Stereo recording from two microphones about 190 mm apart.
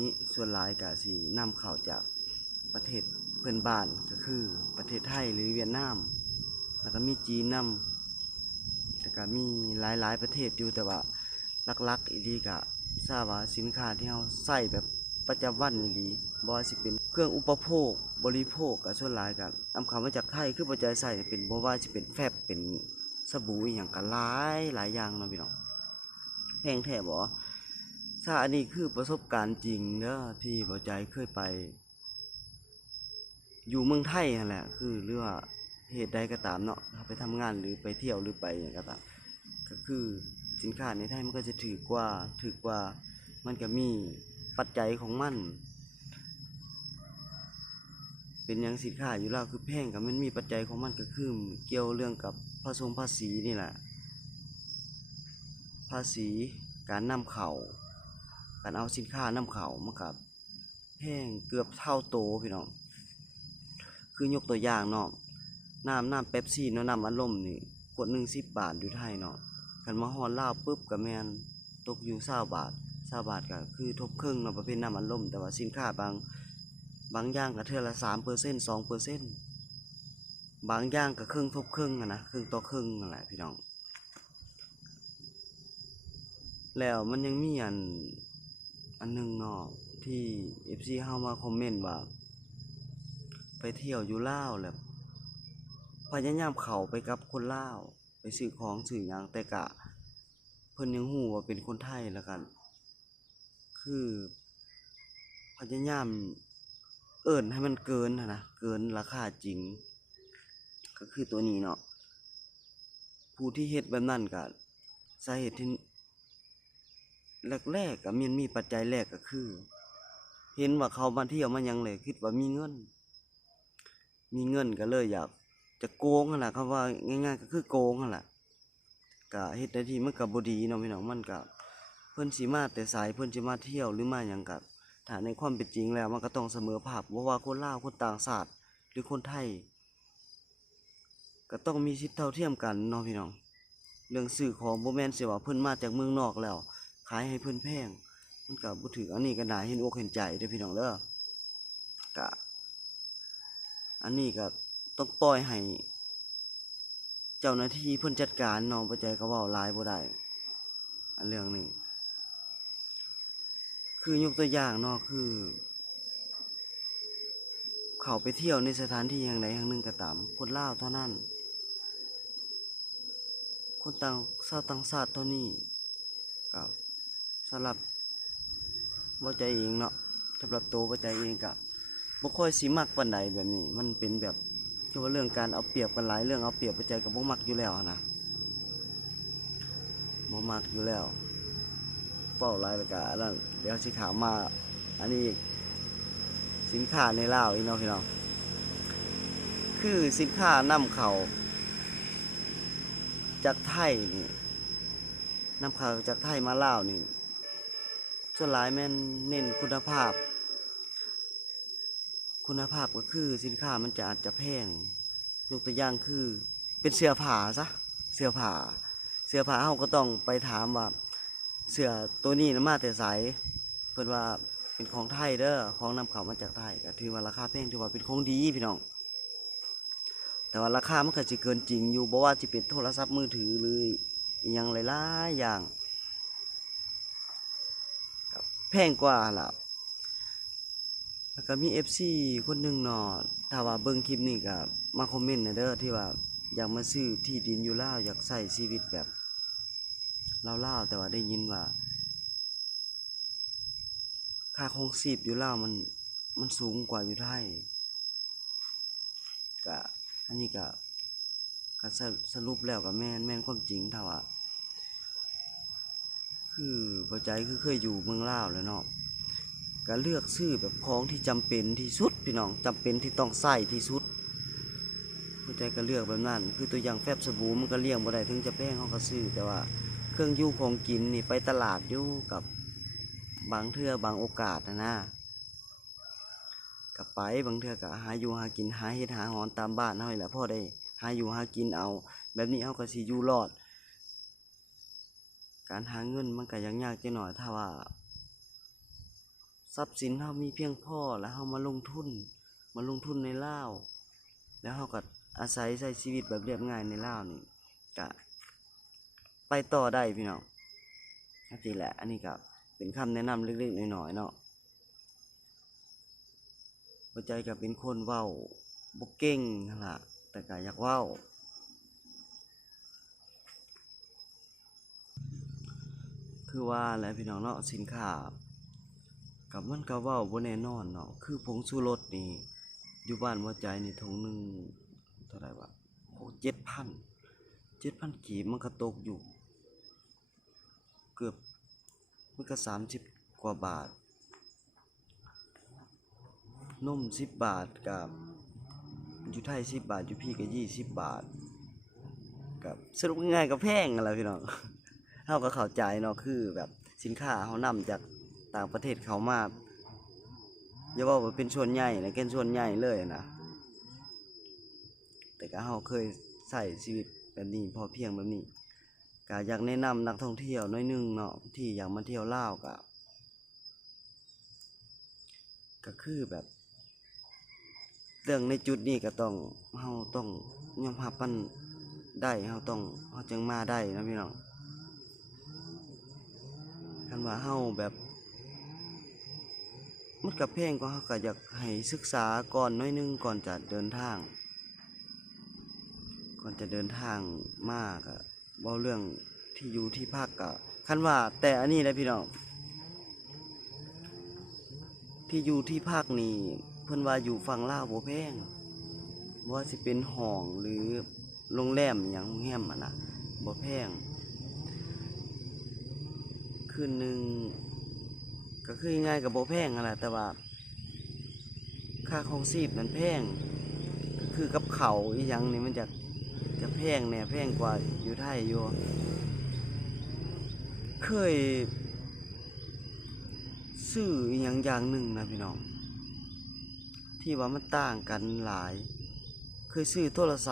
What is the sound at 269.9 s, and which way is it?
Speech, centre (ahead or behind).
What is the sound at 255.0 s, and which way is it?
Speech, centre (ahead or behind).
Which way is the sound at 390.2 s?
Centre (ahead or behind).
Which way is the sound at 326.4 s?
5° left (ahead or behind).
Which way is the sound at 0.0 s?
5° left (ahead or behind).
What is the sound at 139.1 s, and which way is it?
Speech, centre (ahead or behind).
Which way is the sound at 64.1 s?
5° left (ahead or behind).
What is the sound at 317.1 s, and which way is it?
Speech, 5° left (ahead or behind).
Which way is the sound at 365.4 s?
Centre (ahead or behind).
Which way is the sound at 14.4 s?
5° left (ahead or behind).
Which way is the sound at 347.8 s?
5° left (ahead or behind).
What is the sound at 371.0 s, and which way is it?
Speech, 5° right (ahead or behind).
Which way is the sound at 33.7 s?
5° left (ahead or behind).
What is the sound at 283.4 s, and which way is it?
Speech, centre (ahead or behind).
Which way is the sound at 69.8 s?
5° left (ahead or behind).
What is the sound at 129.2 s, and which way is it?
Speech, centre (ahead or behind).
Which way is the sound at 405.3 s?
5° left (ahead or behind).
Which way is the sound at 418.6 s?
5° left (ahead or behind).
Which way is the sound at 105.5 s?
Centre (ahead or behind).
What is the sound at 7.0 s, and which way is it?
Speech, 5° left (ahead or behind).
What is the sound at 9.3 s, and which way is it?
Speech, 5° left (ahead or behind).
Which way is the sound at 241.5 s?
Centre (ahead or behind).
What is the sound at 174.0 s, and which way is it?
Speech, centre (ahead or behind).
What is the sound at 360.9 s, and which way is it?
Speech, 5° right (ahead or behind).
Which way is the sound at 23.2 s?
5° left (ahead or behind).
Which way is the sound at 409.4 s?
10° left (ahead or behind).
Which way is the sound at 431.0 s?
5° left (ahead or behind).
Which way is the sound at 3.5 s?
5° left (ahead or behind).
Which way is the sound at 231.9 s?
Centre (ahead or behind).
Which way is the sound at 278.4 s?
Centre (ahead or behind).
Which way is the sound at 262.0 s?
Centre (ahead or behind).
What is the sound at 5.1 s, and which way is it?
Speech, 5° left (ahead or behind).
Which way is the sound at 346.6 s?
5° left (ahead or behind).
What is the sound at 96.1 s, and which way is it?
Speech, 10° left (ahead or behind).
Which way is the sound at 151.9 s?
Centre (ahead or behind).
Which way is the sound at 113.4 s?
5° left (ahead or behind).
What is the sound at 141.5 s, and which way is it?
Speech, centre (ahead or behind).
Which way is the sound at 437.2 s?
5° left (ahead or behind).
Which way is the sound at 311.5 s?
5° left (ahead or behind).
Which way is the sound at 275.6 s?
Centre (ahead or behind).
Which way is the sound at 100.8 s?
Centre (ahead or behind).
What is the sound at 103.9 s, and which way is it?
Speech, centre (ahead or behind).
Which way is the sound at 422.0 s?
5° left (ahead or behind).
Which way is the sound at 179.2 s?
Centre (ahead or behind).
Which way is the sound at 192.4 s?
10° left (ahead or behind).